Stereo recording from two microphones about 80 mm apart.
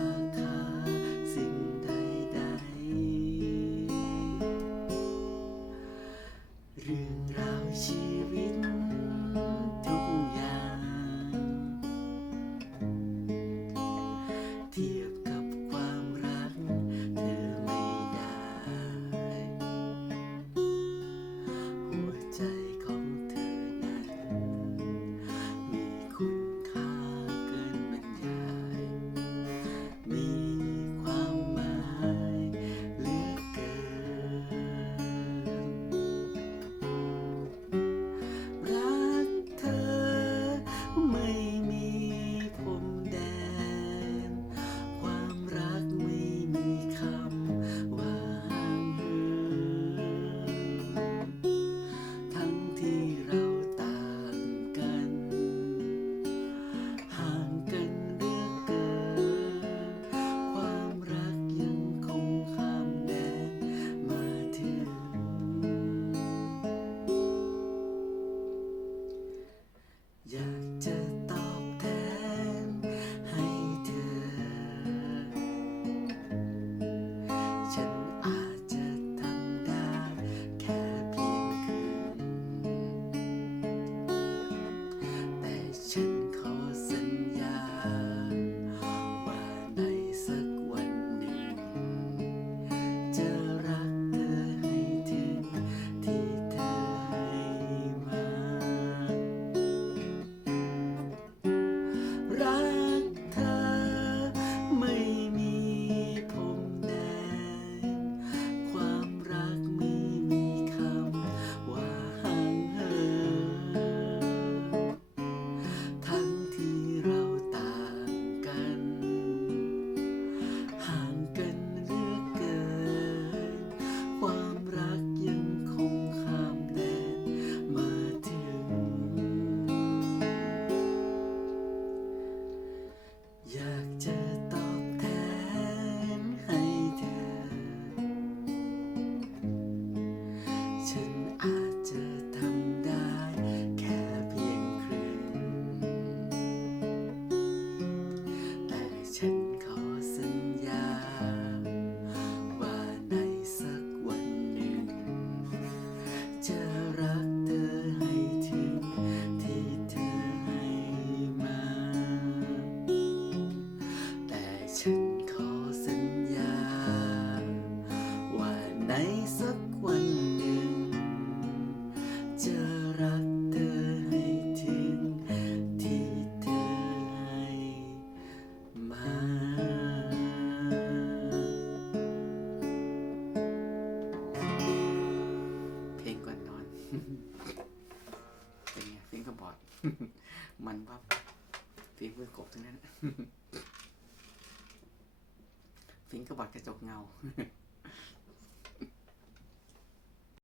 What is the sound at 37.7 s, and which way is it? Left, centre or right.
Music, centre.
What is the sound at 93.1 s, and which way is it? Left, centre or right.
Music, left.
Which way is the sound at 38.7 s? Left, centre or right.
Left.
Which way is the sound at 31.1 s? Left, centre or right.
Left.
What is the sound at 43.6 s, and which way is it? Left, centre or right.
Music, left.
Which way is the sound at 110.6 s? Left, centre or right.
Left.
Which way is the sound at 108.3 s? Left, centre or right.
Left.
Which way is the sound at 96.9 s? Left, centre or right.
Right.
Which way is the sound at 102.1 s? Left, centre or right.
Left.